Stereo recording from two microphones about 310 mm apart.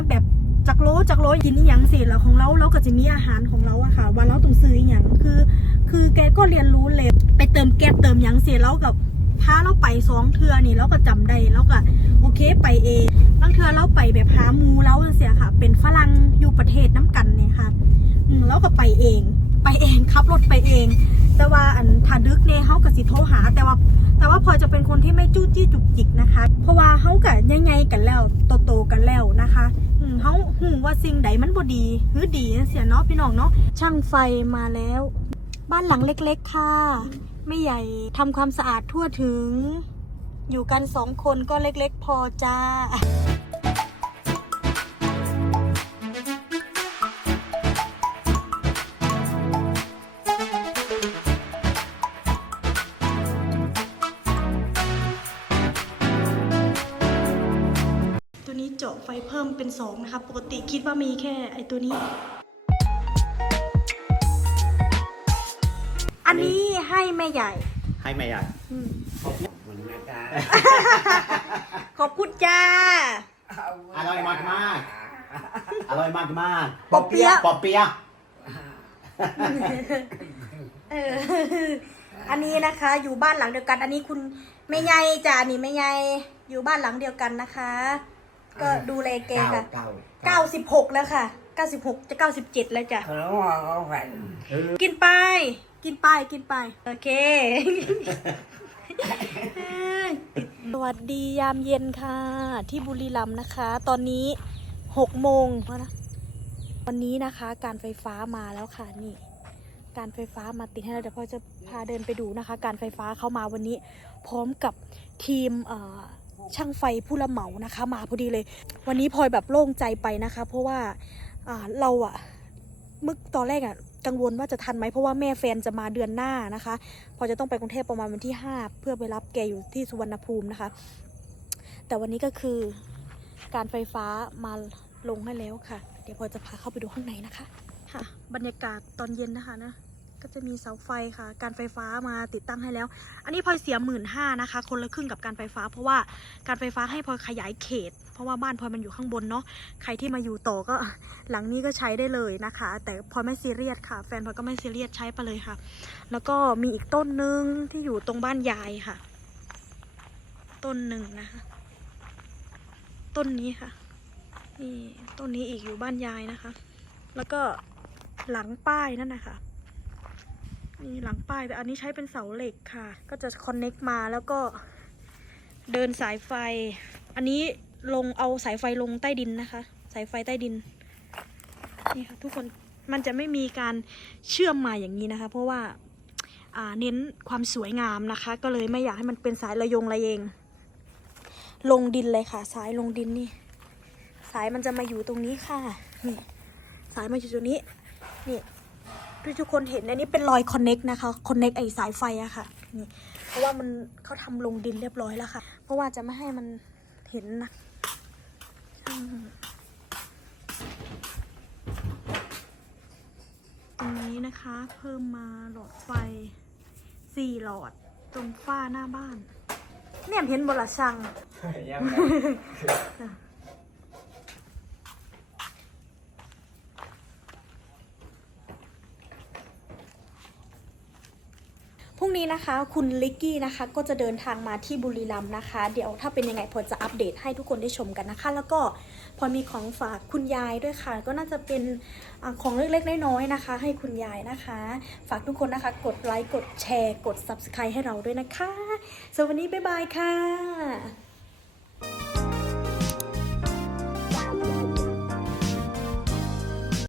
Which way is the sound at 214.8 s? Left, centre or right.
Centre.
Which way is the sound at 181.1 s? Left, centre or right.
Centre.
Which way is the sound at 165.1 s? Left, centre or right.
Centre.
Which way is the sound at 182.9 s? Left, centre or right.
Centre.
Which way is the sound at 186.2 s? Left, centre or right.
Centre.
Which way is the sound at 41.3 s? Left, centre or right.
Centre.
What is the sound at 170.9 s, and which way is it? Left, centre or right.
A woman's voice, centre.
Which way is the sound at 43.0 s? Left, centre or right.
Centre.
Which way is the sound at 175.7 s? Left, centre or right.
Centre.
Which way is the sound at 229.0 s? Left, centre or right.
Right.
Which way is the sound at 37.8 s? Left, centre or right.
Centre.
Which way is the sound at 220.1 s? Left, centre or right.
Centre.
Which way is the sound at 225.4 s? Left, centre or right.
Centre.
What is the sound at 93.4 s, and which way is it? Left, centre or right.
Speech, centre.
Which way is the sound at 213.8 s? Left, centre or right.
Centre.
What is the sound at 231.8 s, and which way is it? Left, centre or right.
A woman's voice, centre.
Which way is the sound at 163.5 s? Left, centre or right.
Centre.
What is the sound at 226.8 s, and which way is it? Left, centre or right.
Walk, centre.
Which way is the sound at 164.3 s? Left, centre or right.
Centre.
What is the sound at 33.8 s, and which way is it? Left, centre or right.
A woman's voice, centre.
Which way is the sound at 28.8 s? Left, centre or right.
Centre.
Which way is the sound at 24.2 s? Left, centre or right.
Centre.